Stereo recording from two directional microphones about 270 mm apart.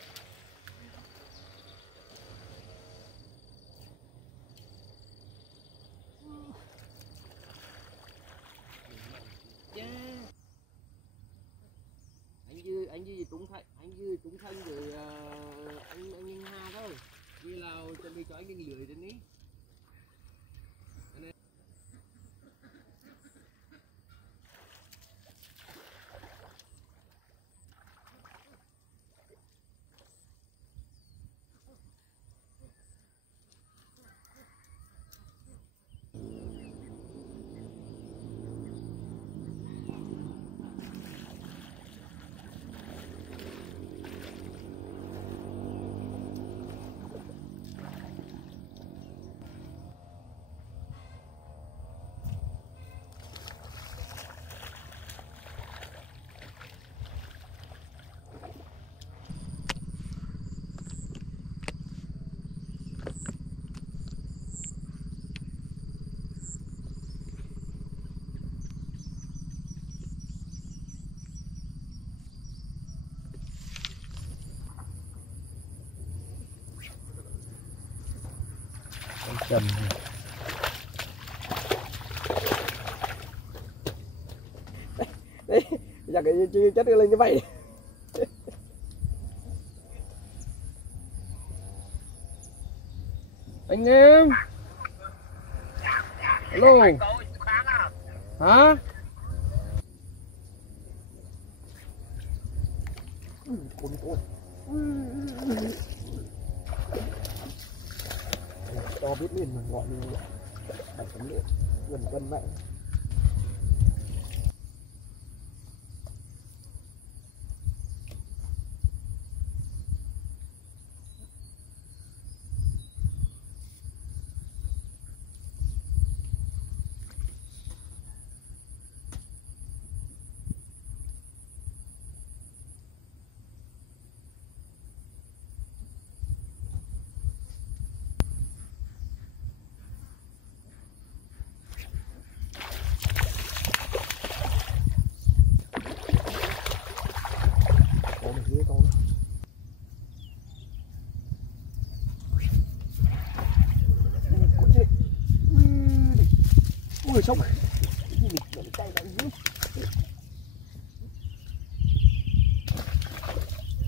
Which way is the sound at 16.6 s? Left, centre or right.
Centre.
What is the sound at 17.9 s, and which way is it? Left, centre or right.
Speech, centre.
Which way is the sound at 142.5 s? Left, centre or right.
Centre.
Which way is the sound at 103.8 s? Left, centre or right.
Centre.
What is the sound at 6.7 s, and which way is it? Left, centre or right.
Rowboat, centre.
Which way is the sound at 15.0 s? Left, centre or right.
Centre.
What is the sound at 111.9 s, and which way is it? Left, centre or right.
Pigeon, centre.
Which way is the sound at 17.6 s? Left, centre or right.
Centre.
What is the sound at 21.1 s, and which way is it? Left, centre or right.
Wild animals, centre.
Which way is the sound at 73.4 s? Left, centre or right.
Centre.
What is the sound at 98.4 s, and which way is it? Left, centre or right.
Speech, left.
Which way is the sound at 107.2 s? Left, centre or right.
Centre.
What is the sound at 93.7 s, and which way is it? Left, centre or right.
Speech, left.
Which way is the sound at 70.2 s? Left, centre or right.
Centre.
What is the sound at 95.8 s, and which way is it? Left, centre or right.
Bow-wow, left.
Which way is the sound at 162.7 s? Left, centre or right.
Centre.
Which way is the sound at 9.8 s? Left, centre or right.
Right.